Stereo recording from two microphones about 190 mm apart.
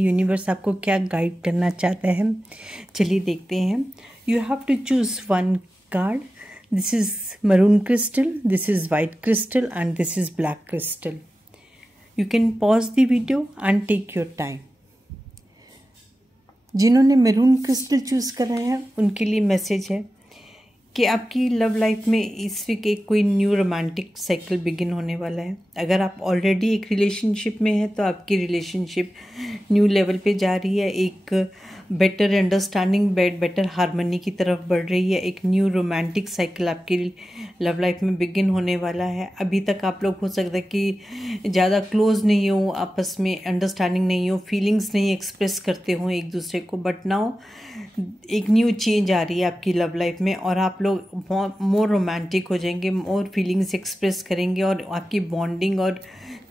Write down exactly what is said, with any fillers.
Universe आपको क्या guide करना चाहता है, चलिए देखते हैं। You have to choose one card. This is maroon crystal, this is white crystal and this is black crystal. You can pause the video and take your time. जिन्होंने maroon crystal choose करा है उनके लिए message है कि आपकी love life में इस वीक एक कोई न्यू रोमांटिक साइकिल बिगिन होने वाला है। अगर आप ऑलरेडी एक रिलेशनशिप में हैं तो आपकी रिलेशनशिप न्यू लेवल पे जा रही है, एक better understanding, bet better harmony की तरफ बढ़ रही है। एक न्यू रोमांटिक साइकिल आपकी लव लाइफ में बिगिन होने वाला है। अभी तक आप लोग हो सकता है कि ज़्यादा क्लोज नहीं हो, आपस में अंडरस्टैंडिंग नहीं हो, फीलिंग्स नहीं एक्सप्रेस करते हो एक दूसरे को, बट नाउ एक न्यू चेंज आ रही है आपकी लव लाइफ में और आप लोग मोर रोमांटिक हो जाएंगे, मोर फीलिंग्स एक्सप्रेस करेंगे और आपकी बॉन्डिंग और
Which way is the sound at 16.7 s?
20° right (ahead or behind).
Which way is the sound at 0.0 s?
5° right (ahead or behind).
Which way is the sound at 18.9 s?
Centre (ahead or behind).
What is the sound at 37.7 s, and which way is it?
Speech, centre (ahead or behind).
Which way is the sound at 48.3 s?
Centre (ahead or behind).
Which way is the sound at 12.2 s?
Centre (ahead or behind).